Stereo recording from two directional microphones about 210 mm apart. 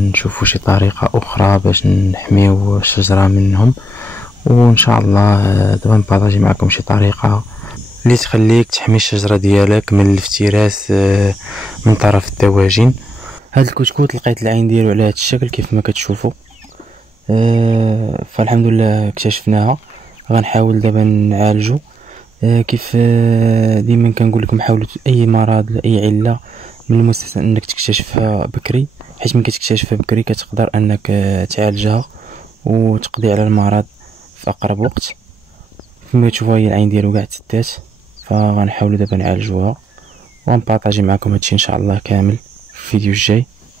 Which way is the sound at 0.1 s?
10° left (ahead or behind).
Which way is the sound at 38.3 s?
35° right (ahead or behind).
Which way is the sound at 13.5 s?
35° right (ahead or behind).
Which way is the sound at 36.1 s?
35° right (ahead or behind).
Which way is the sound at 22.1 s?
35° right (ahead or behind).